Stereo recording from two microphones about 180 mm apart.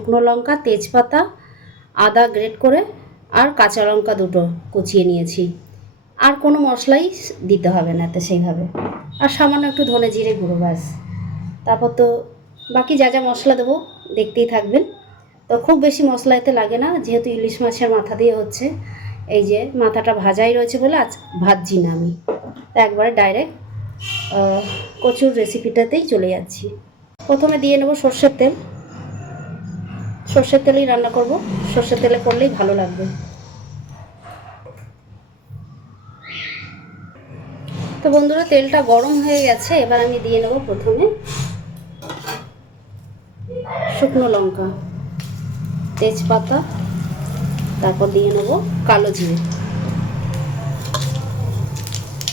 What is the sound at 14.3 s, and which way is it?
A woman's voice, 60° right (ahead or behind).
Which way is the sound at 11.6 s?
55° right (ahead or behind).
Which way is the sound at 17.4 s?
55° right (ahead or behind).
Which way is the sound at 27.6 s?
55° right (ahead or behind).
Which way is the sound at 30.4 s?
55° right (ahead or behind).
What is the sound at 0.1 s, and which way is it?
A woman's voice, 55° right (ahead or behind).